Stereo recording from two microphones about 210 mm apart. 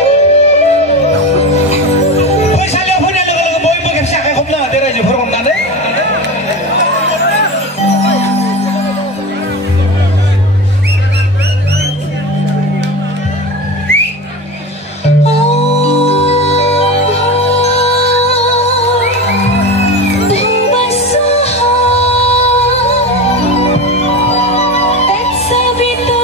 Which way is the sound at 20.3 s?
30° left (ahead or behind).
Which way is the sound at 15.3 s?
30° left (ahead or behind).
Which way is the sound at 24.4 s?
30° left (ahead or behind).